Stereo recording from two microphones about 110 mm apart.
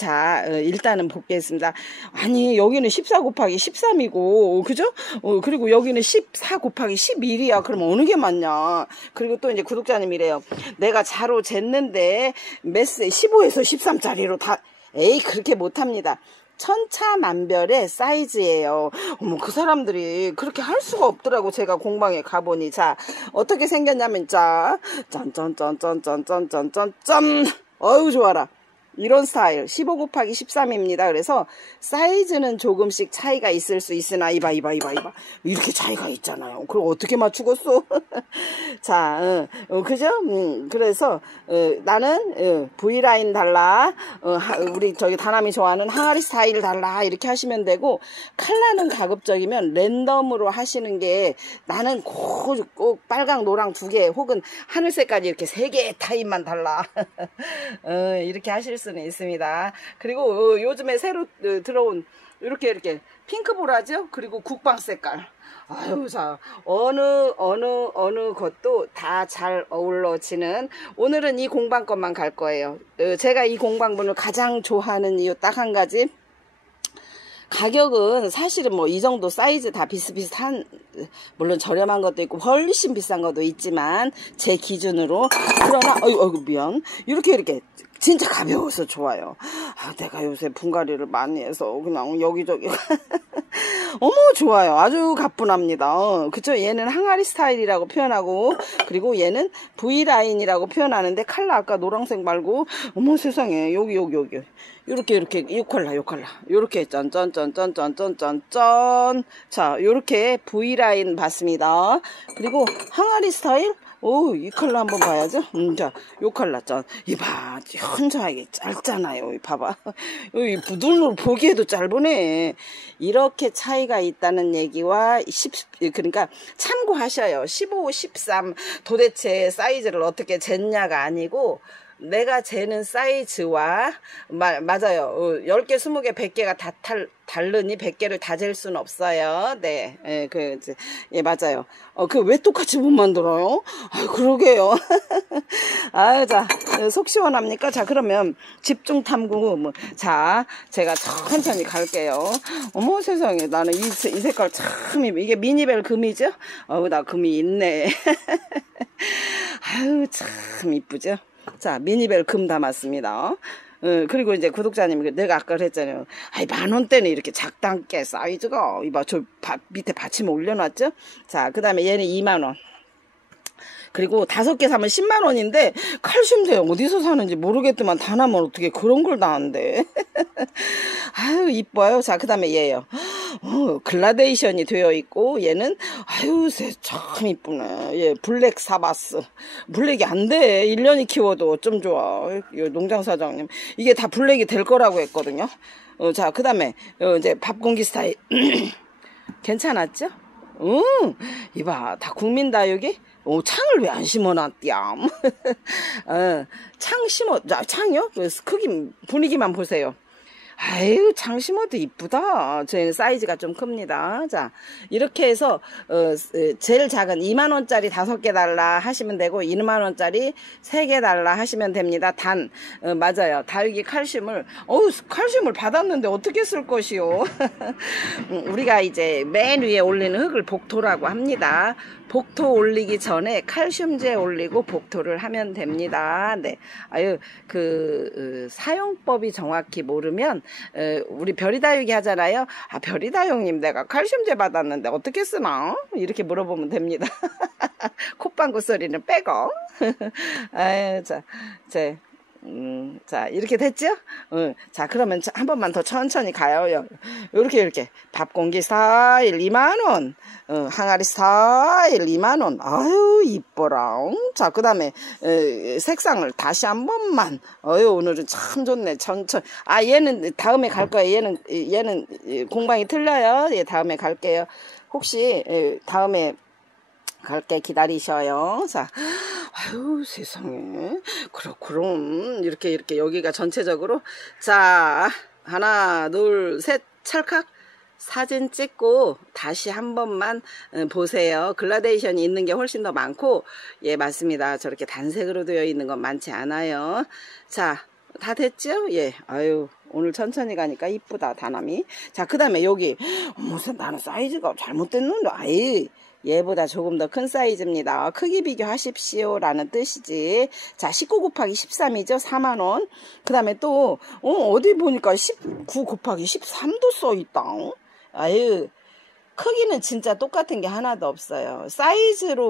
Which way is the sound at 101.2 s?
20° left (ahead or behind).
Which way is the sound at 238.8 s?
30° left (ahead or behind).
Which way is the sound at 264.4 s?
30° left (ahead or behind).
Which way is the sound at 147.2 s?
30° left (ahead or behind).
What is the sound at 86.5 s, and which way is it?
A woman's voice, 30° left (ahead or behind).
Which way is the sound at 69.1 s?
15° right (ahead or behind).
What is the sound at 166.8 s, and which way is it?
Speech, 10° left (ahead or behind).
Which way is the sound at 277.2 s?
30° left (ahead or behind).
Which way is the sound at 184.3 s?
15° left (ahead or behind).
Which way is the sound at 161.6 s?
25° left (ahead or behind).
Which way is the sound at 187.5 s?
30° left (ahead or behind).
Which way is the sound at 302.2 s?
30° left (ahead or behind).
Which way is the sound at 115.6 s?
30° left (ahead or behind).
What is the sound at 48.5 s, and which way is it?
Speech, 40° left (ahead or behind).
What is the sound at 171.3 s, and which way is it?
Speech, 25° left (ahead or behind).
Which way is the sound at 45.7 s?
40° left (ahead or behind).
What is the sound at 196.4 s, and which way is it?
Speech, 25° left (ahead or behind).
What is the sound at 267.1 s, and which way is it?
Speech, 25° left (ahead or behind).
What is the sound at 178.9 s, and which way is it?
Speech, 35° left (ahead or behind).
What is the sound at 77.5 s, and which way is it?
Speech, 50° left (ahead or behind).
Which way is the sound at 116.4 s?
20° left (ahead or behind).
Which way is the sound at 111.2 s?
25° left (ahead or behind).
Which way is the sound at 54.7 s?
5° left (ahead or behind).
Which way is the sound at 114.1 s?
25° left (ahead or behind).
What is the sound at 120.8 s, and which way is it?
Speech, 25° left (ahead or behind).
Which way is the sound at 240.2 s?
10° left (ahead or behind).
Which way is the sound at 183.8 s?
20° left (ahead or behind).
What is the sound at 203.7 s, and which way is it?
Speech, 15° left (ahead or behind).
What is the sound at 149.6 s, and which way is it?
Speech, 10° left (ahead or behind).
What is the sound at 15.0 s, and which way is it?
A woman's voice, 35° left (ahead or behind).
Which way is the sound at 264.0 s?
45° left (ahead or behind).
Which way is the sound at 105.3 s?
35° left (ahead or behind).